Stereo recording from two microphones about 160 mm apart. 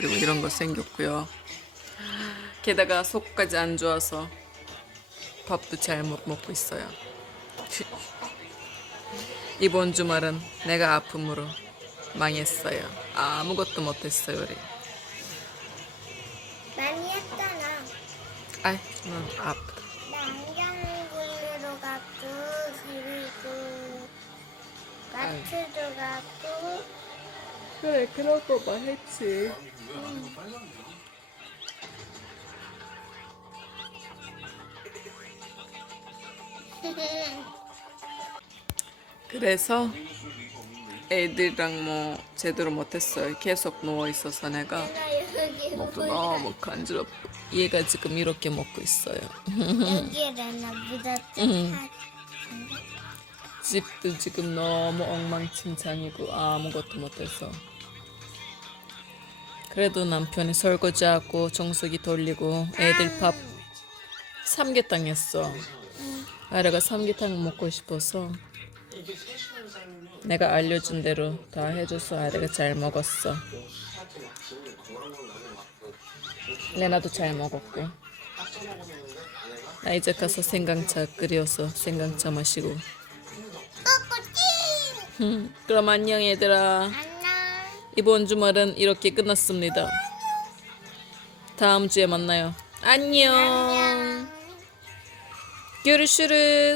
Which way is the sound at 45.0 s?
70° right (ahead or behind).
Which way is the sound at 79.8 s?
40° left (ahead or behind).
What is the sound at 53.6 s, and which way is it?
Speech, 40° left (ahead or behind).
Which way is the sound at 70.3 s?
40° left (ahead or behind).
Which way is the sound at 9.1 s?
Centre (ahead or behind).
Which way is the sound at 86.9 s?
25° right (ahead or behind).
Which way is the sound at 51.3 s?
30° left (ahead or behind).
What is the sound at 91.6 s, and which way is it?
Speech, 40° left (ahead or behind).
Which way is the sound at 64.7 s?
35° left (ahead or behind).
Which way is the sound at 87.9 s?
40° left (ahead or behind).